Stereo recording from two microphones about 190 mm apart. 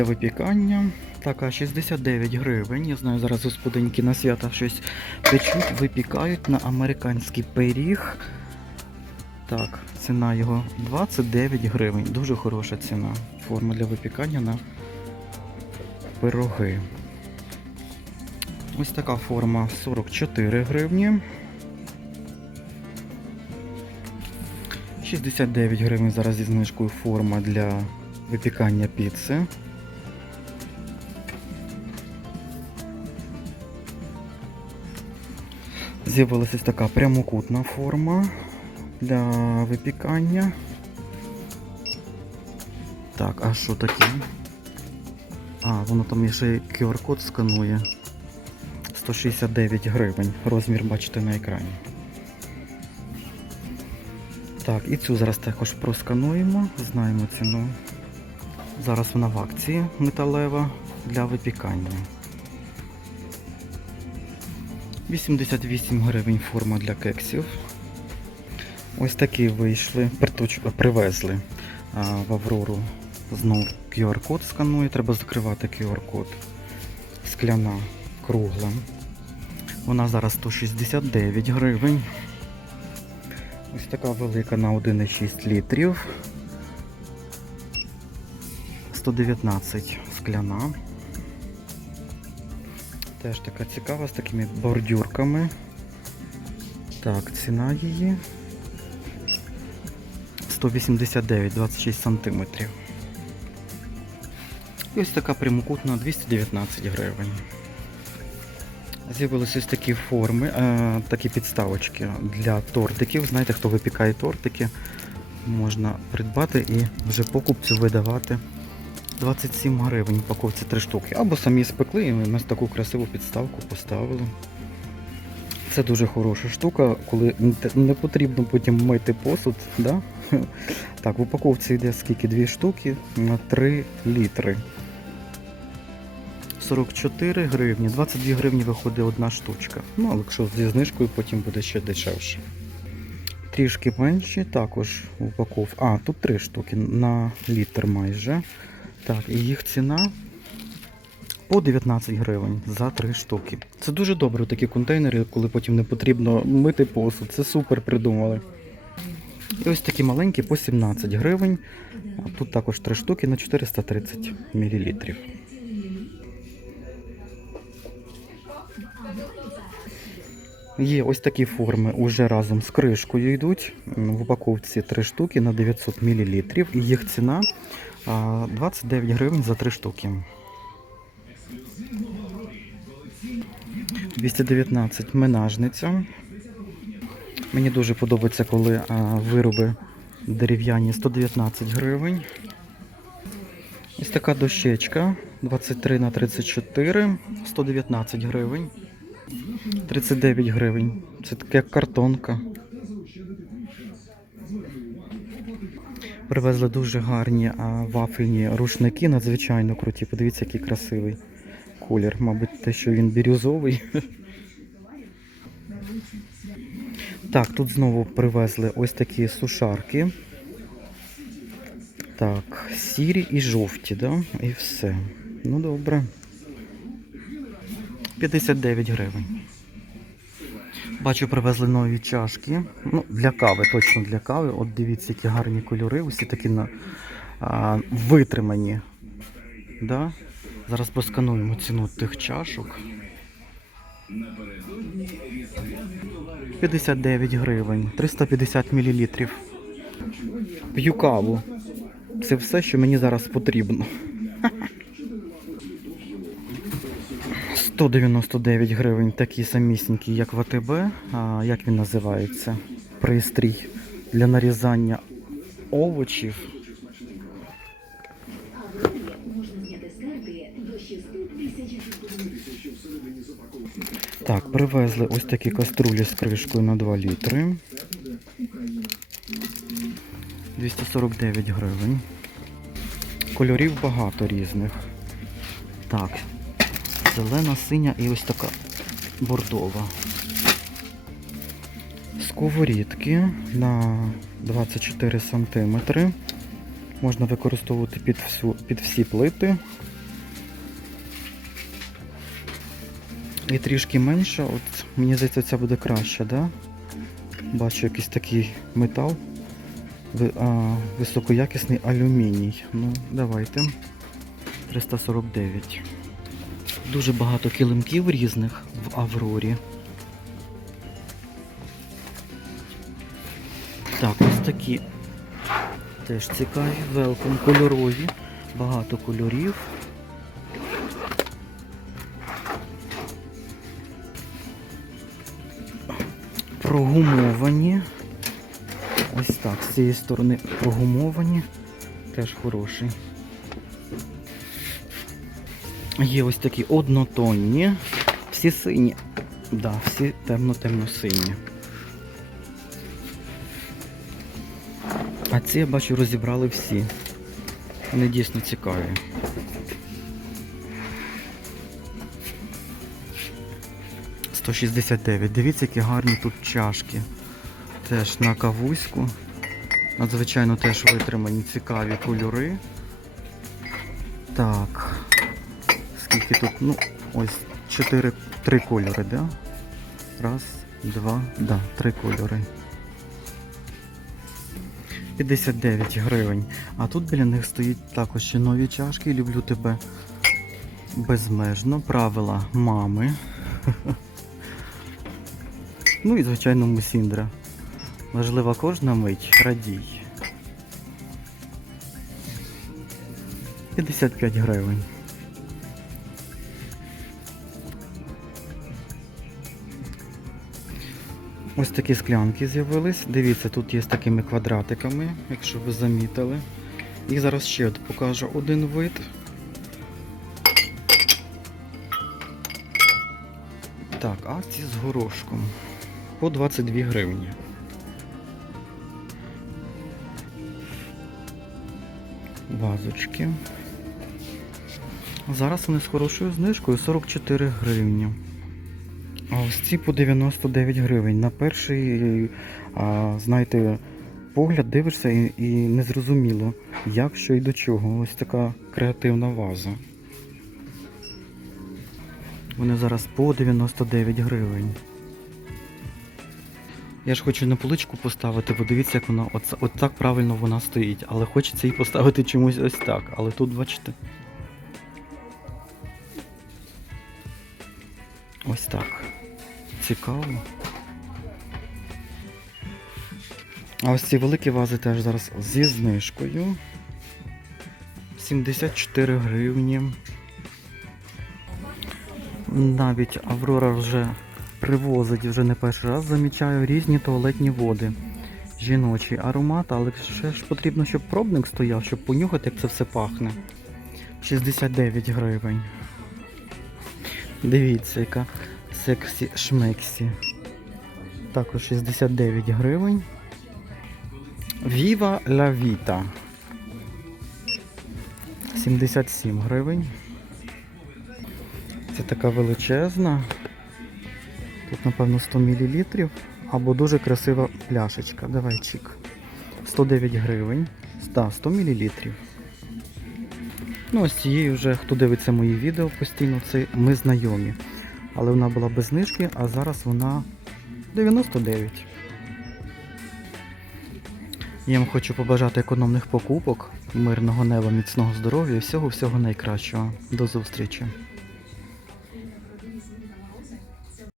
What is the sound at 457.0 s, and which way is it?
Speech, centre (ahead or behind).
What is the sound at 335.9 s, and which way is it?
Music, 10° right (ahead or behind).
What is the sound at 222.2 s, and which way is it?
Speech, 10° right (ahead or behind).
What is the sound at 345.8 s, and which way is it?
Speech, 5° right (ahead or behind).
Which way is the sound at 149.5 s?
10° right (ahead or behind).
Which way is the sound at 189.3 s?
10° right (ahead or behind).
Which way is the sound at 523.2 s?
Centre (ahead or behind).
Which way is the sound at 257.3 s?
5° right (ahead or behind).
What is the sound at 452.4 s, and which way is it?
Speech, 5° right (ahead or behind).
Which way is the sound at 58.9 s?
5° right (ahead or behind).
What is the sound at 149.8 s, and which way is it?
Speech, centre (ahead or behind).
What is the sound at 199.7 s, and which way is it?
A man's voice, 10° right (ahead or behind).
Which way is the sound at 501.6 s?
20° right (ahead or behind).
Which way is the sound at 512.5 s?
10° right (ahead or behind).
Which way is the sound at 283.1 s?
5° right (ahead or behind).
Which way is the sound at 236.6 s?
10° right (ahead or behind).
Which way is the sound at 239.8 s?
10° right (ahead or behind).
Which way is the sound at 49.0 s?
15° right (ahead or behind).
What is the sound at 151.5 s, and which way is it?
Speech, 15° right (ahead or behind).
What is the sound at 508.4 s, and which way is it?
Speech, 15° right (ahead or behind).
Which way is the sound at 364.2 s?
Centre (ahead or behind).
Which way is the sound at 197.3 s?
15° right (ahead or behind).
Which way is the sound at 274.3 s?
5° right (ahead or behind).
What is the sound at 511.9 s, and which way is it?
Speech, 5° right (ahead or behind).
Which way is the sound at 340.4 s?
Centre (ahead or behind).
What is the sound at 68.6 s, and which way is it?
Speech, 10° right (ahead or behind).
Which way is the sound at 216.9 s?
5° right (ahead or behind).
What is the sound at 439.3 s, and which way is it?
Speech, 5° right (ahead or behind).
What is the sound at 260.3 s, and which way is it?
Speech, 10° right (ahead or behind).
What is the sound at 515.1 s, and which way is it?
Speech, 15° right (ahead or behind).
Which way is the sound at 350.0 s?
10° right (ahead or behind).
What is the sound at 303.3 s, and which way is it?
Speech, centre (ahead or behind).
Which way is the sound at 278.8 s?
30° right (ahead or behind).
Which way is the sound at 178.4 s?
15° right (ahead or behind).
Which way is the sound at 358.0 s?
Centre (ahead or behind).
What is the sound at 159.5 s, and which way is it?
Speech, 10° right (ahead or behind).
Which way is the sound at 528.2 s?
15° right (ahead or behind).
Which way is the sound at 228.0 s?
10° right (ahead or behind).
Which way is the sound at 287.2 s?
5° right (ahead or behind).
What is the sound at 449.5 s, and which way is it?
Speech, 5° right (ahead or behind).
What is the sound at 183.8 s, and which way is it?
Speech, 10° right (ahead or behind).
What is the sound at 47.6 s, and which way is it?
Speech, 20° right (ahead or behind).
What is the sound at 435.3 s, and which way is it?
Speech, 5° right (ahead or behind).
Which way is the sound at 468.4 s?
5° right (ahead or behind).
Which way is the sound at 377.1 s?
20° right (ahead or behind).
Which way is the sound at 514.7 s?
Centre (ahead or behind).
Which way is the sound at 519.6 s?
15° right (ahead or behind).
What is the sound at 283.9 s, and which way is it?
Speech, 5° right (ahead or behind).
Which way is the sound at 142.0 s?
Centre (ahead or behind).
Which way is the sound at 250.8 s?
5° right (ahead or behind).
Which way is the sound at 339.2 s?
10° right (ahead or behind).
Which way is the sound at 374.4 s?
15° right (ahead or behind).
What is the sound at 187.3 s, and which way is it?
Speech, 5° right (ahead or behind).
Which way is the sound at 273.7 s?
20° right (ahead or behind).